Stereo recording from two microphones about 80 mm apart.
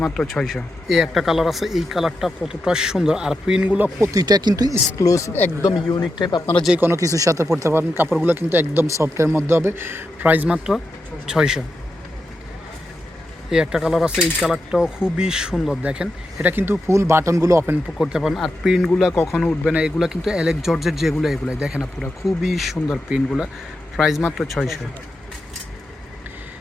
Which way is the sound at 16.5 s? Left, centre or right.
Right.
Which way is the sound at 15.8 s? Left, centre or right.
Centre.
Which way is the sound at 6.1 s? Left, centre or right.
Left.